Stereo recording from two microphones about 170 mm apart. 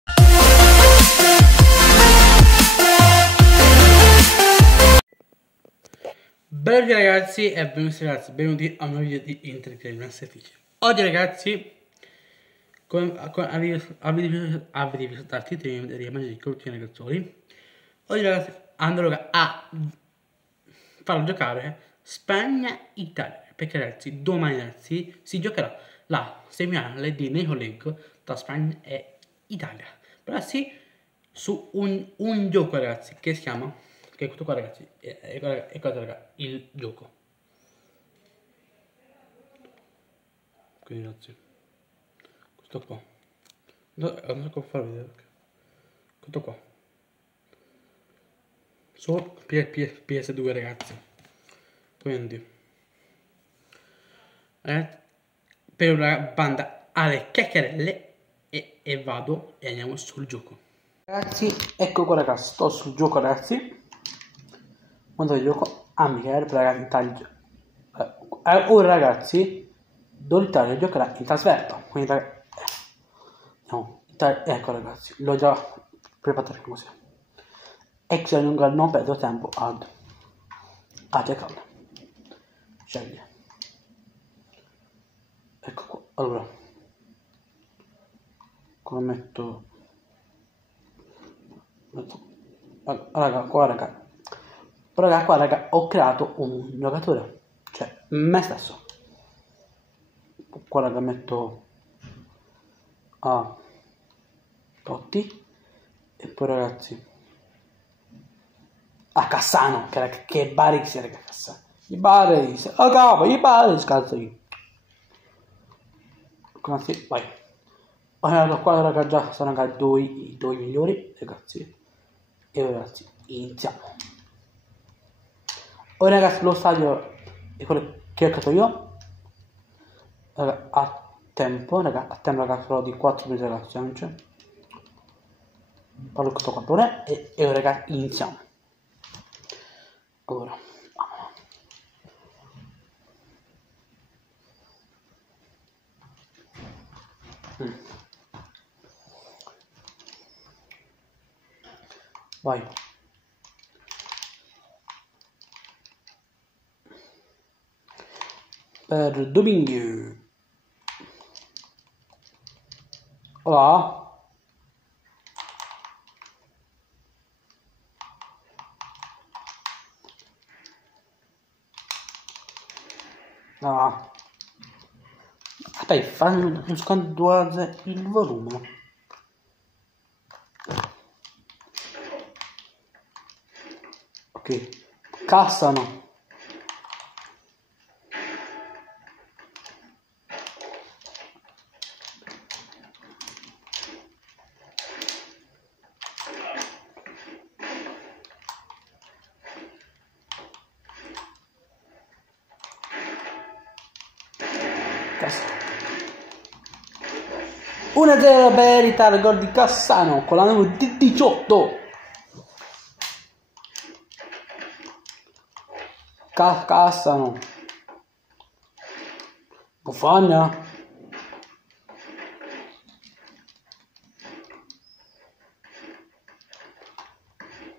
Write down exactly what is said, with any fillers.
Belli ragazzi e benvenuti ragazzi, benvenuti a un nuovo video di Interclaim Masterfiche. Oggi ragazzi, come avete visto dal titolo delle immagini di Cortina Cazzoli, oggi ragazzi andrò a farlo giocare Spagna-Italia, perché ragazzi domani ragazzi si giocherà la semifinale di Nations League tra Spagna e Italia. Però sì, su un, un gioco ragazzi che si chiama, che è questo qua ragazzi, è, è, è, è questo ragazzi, il gioco. Quindi ragazzi, questo qua, non so come far vedere, questo qua, su P S due ragazzi. Quindi eh, per una banda alle chiacchierelle e, e vado e andiamo sul gioco. Ragazzi, ecco qua ragazzi, sto sul gioco ragazzi. Quando il gioco a Michele per ragazzi in taglio. Eh, ora ragazzi, l'Italia giocherà in trasferta. Quindi eh, no, ecco ragazzi, l'ho già preparato così. E così non perdo tempo ad a cercarlo. Scegli. Ecco qua. Allora, come metto, metto allora, raga, qua raga. Raga, qua raga, ho creato un giocatore, cioè me stesso. Qua raga metto a Totti e poi ragazzi a Cassano, che raga, che Baris raga, Cassano. I Baris, oh capo, i Baris, cazzo io. Come si, vai. Allora qua raga già sono raga due, i due migliori ragazzi. E ragazzi iniziamo. Ora ragazzi lo stadio è quello che ho creato io, raga, a tempo, raga, a tempo ragazzi solo di quattro minuti ragazzi, non c'è. Parlo questo qua pure e, e ora ragazzi iniziamo. Allora, mm. vai. Per Domingo. Olá. Ah. Aspetta, fanno un scanduare il volume. Ok. Cassano. uno a zero per Italia, gol di Cassano con la numero di diciotto. Ca Cassano. Buffon.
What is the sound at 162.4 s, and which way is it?
Mechanisms, 15° right (ahead or behind).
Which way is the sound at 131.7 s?
15° right (ahead or behind).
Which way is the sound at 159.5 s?
20° right (ahead or behind).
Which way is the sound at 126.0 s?
15° right (ahead or behind).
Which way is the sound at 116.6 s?
15° right (ahead or behind).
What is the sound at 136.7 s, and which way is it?
Speech, 15° right (ahead or behind).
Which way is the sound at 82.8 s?
15° right (ahead or behind).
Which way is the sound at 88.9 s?
15° right (ahead or behind).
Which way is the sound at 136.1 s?
15° right (ahead or behind).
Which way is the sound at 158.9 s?
15° right (ahead or behind).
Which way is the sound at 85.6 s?
15° right (ahead or behind).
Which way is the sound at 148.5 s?
15° right (ahead or behind).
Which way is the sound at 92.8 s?
15° right (ahead or behind).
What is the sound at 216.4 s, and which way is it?
Speech, 15° right (ahead or behind).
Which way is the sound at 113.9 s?
10° right (ahead or behind).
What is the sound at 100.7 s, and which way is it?
Speech, 15° right (ahead or behind).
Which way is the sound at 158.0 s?
20° right (ahead or behind).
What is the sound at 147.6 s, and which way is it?
Speech, 15° right (ahead or behind).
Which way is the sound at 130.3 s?
15° right (ahead or behind).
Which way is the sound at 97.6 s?
15° right (ahead or behind).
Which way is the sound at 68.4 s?
15° right (ahead or behind).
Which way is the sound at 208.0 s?
15° right (ahead or behind).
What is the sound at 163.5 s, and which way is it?
Speech, 15° right (ahead or behind).